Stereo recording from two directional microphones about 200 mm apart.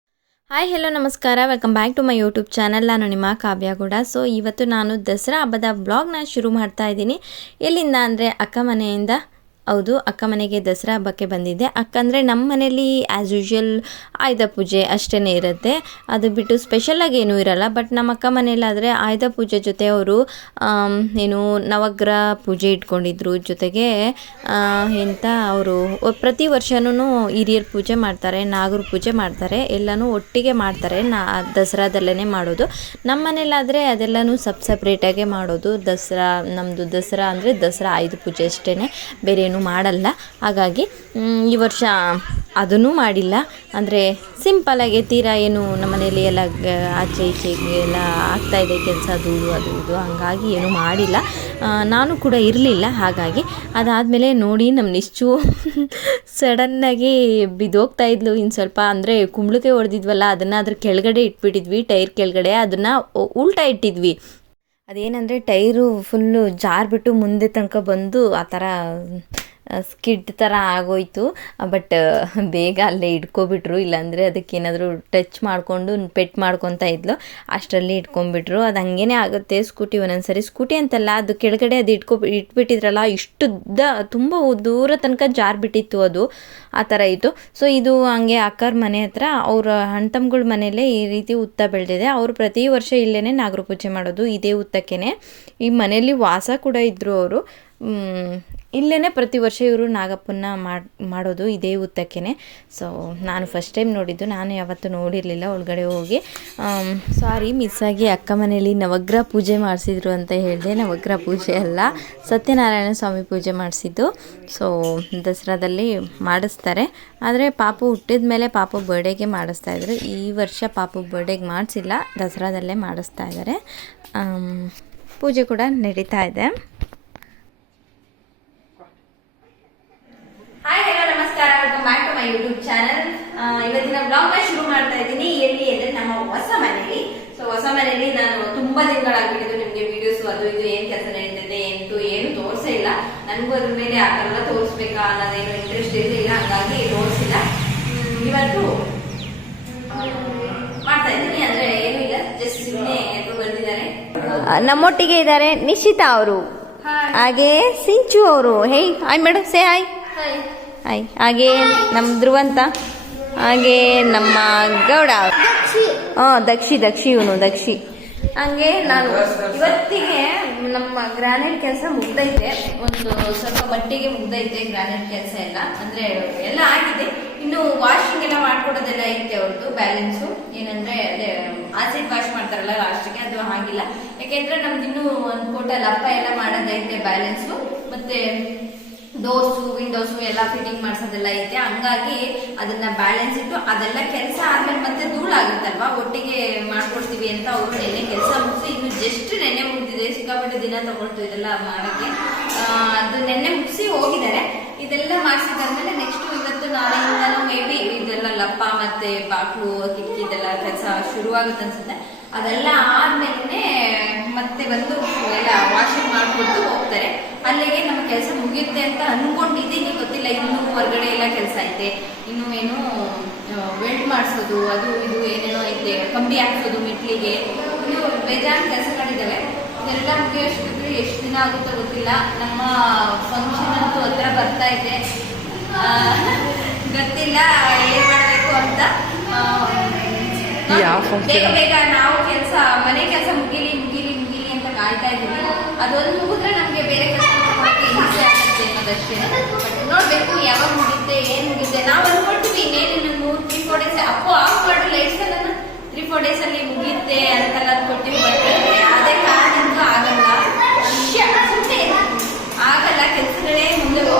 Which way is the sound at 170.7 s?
15° right (ahead or behind).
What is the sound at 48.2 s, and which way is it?
A woman's voice, 30° right (ahead or behind).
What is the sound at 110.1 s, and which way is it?
Speech, 25° right (ahead or behind).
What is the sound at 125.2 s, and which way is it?
Speech, 15° right (ahead or behind).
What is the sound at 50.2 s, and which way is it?
A woman's voice, 30° right (ahead or behind).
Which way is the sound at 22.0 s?
40° right (ahead or behind).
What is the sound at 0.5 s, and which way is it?
A woman's voice, 30° right (ahead or behind).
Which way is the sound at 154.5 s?
10° left (ahead or behind).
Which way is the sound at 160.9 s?
Centre (ahead or behind).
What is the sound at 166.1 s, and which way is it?
A woman's voice, 10° left (ahead or behind).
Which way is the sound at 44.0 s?
30° right (ahead or behind).